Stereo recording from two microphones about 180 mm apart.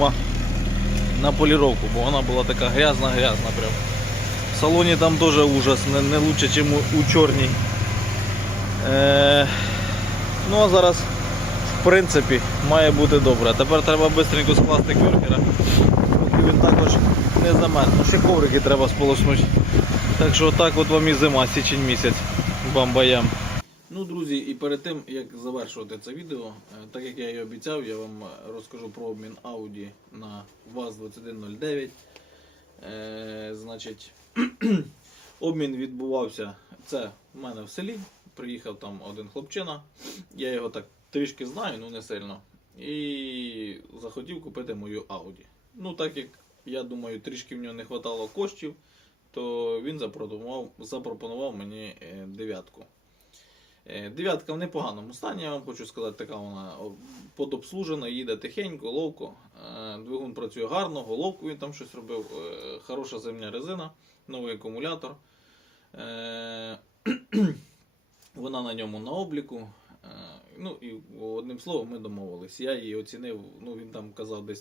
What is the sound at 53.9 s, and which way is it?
Speech, centre (ahead or behind).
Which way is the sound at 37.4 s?
5° right (ahead or behind).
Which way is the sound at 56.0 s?
Centre (ahead or behind).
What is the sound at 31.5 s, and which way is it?
Speech, 5° right (ahead or behind).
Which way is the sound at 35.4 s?
5° right (ahead or behind).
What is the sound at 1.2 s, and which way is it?
Speech, 10° right (ahead or behind).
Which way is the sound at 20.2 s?
Centre (ahead or behind).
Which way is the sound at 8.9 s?
10° right (ahead or behind).